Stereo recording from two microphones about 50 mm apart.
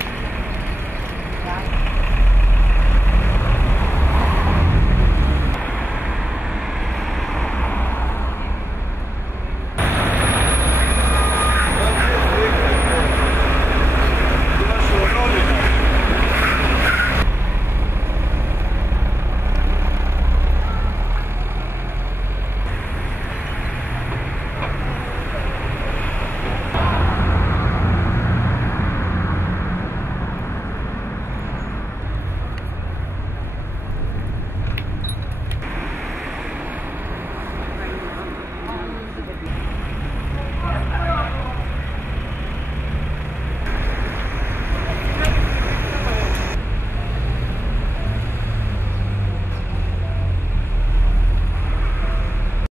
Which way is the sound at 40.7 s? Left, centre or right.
Left.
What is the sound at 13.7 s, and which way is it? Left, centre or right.
Vehicle, right.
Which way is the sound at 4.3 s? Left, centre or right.
Right.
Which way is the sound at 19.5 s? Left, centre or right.
Right.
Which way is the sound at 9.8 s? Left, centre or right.
Right.